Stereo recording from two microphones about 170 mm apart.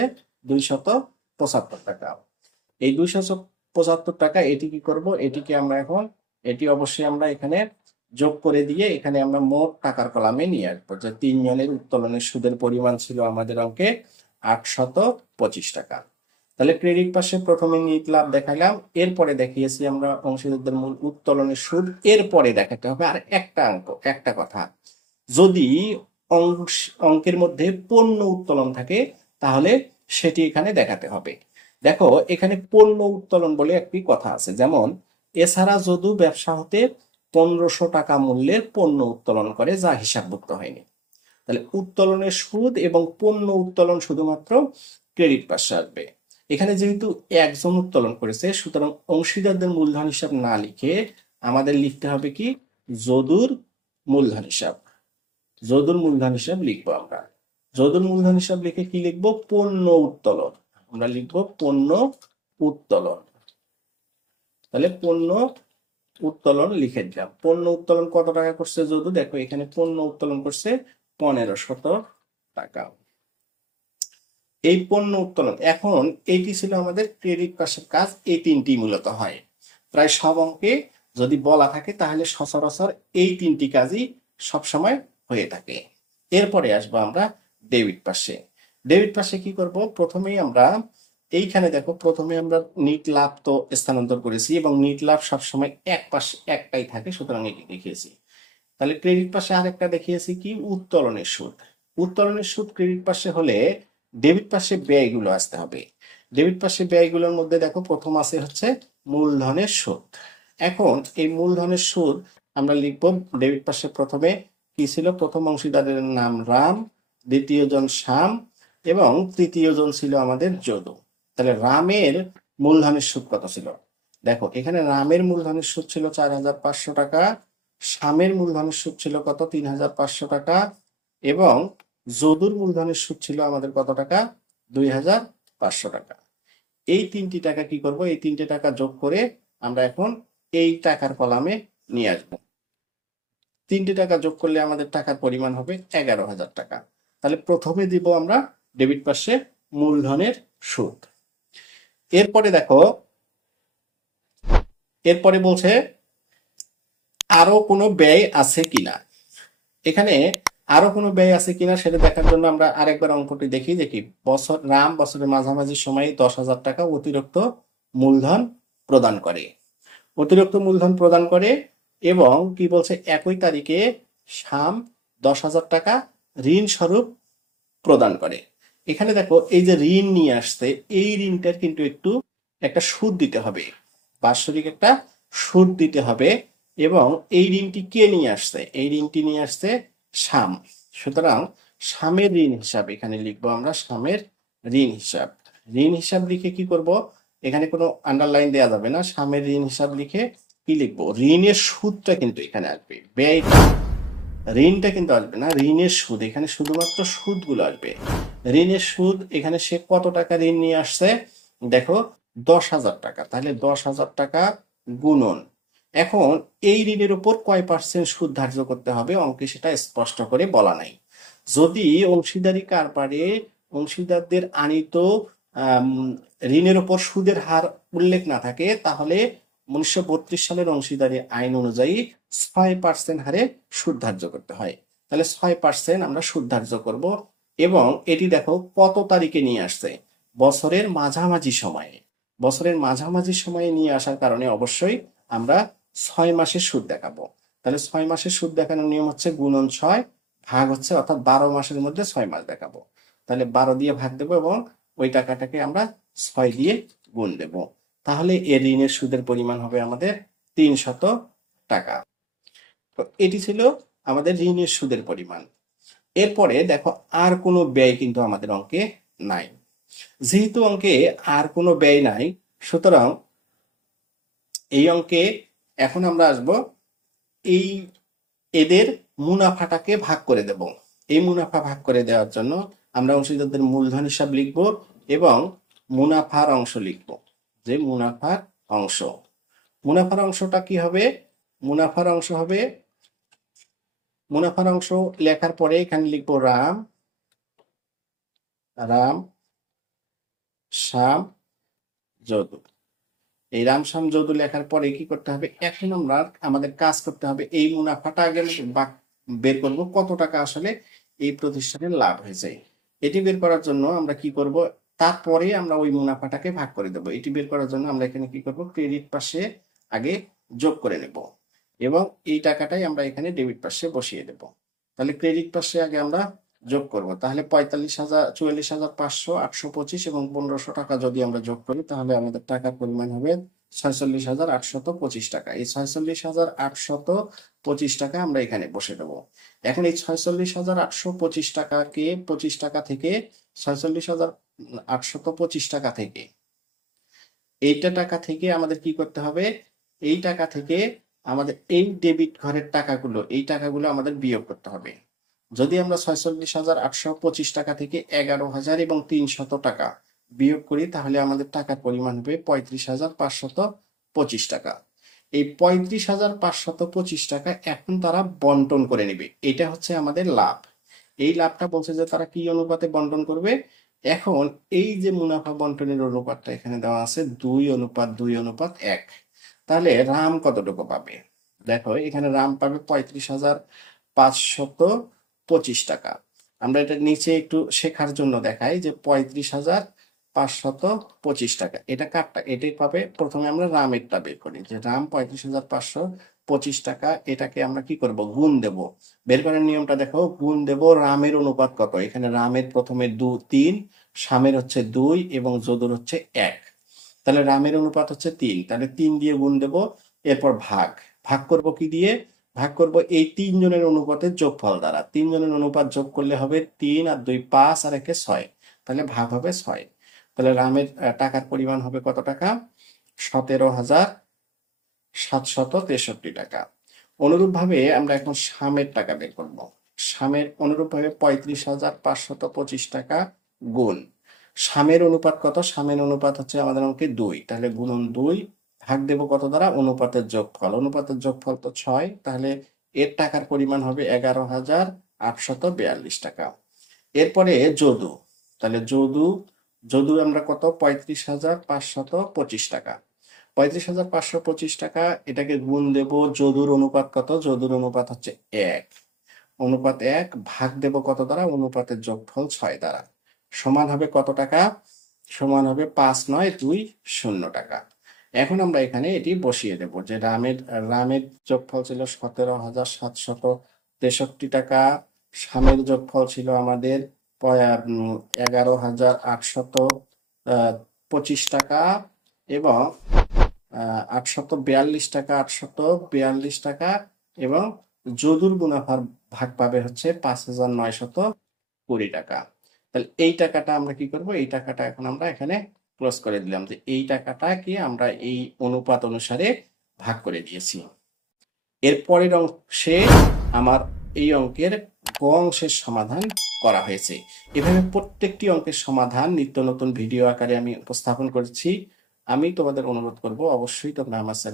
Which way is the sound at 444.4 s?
50° right (ahead or behind).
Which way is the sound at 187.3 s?
45° right (ahead or behind).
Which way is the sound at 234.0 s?
50° right (ahead or behind).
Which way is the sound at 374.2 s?
45° right (ahead or behind).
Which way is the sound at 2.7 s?
50° right (ahead or behind).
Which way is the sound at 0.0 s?
50° right (ahead or behind).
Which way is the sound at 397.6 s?
50° right (ahead or behind).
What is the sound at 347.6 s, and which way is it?
Speech, 50° right (ahead or behind).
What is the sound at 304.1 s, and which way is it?
Speech, 50° right (ahead or behind).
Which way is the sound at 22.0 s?
50° right (ahead or behind).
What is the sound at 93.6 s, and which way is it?
Speech, 55° right (ahead or behind).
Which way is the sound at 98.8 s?
45° right (ahead or behind).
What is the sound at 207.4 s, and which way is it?
Speech, 45° right (ahead or behind).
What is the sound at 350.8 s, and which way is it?
Speech, 50° right (ahead or behind).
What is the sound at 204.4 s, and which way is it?
Speech, 45° right (ahead or behind).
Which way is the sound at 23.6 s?
50° right (ahead or behind).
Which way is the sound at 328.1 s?
55° right (ahead or behind).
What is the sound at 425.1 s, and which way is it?
Speech, 45° right (ahead or behind).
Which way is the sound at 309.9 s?
50° right (ahead or behind).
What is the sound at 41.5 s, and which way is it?
Speech, 45° right (ahead or behind).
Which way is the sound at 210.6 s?
45° right (ahead or behind).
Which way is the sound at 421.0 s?
50° right (ahead or behind).